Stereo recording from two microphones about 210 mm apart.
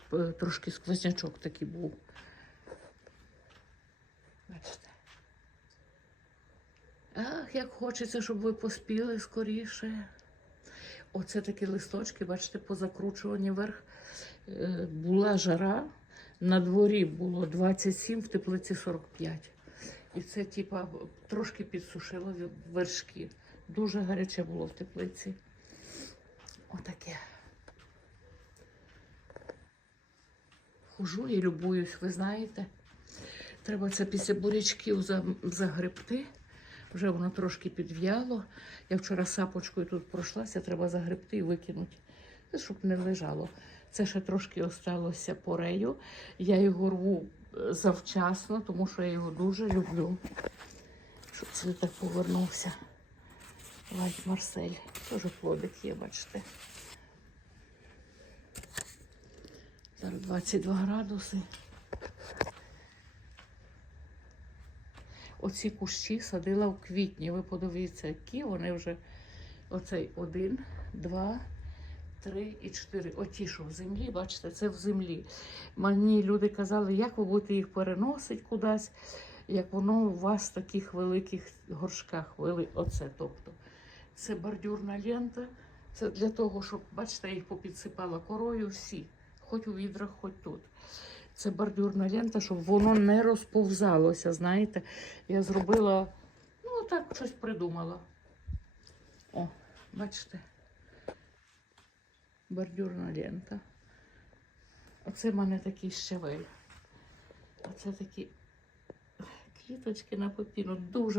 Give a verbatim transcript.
трошки сквознячок такий був. Бачите. Ах, як хочеться, щоб ви поспіли скоріше. Оце такі листочки, бачите, позакручувані вверх. Була жара, на дворі було двадцять сім, в теплиці сорок п'ять. І це, типа, трошки підсушило вершки. Дуже гаряче було в теплиці. Отаке. Хожу і любуюсь, ви знаєте. Треба це після бурячків загребти. Вже воно трошки підв'яло. Я вчора сапочкою тут пройшлася, треба загребти і викинути, щоб не лежало. Це ще трошки осталося порею. Я його рву завчасно, тому що я його дуже люблю. Щоб це так повернувся. Лайт Марсель. Теж плодик є, бачите. Зараз двадцять два градуси. Оці кущі садила в квітні. Ви подивіться, які вони вже. Оцей один, два, три і чотири. Оті, що в землі, бачите, це в землі. Мені люди казали, як ви будете їх переносити кудись, як воно у вас в таких великих горшках. Оце, тобто. Це бордюрна лента. Це для того, щоб, бачите, я їх попідсипала корою всі. Хоч у відрах, хоч тут. Це бордюрна лента, щоб воно не розповзалося, знаєте. Я зробила, ну так, щось придумала. О, бачите. Бордюрна лента. Оце в мене такий щавель. Оце такі квіточки на попіну. Дуже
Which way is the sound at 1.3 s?
15° left (ahead or behind).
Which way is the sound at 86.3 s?
15° left (ahead or behind).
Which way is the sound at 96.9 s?
Centre (ahead or behind).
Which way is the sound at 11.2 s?
Centre (ahead or behind).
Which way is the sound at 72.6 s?
Centre (ahead or behind).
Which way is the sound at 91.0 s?
Centre (ahead or behind).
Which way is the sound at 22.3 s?
Centre (ahead or behind).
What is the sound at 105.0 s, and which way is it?
Speech, 10° left (ahead or behind).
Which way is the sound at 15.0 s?
20° left (ahead or behind).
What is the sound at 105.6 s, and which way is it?
Speech, centre (ahead or behind).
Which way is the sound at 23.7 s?
15° left (ahead or behind).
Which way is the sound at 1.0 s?
Centre (ahead or behind).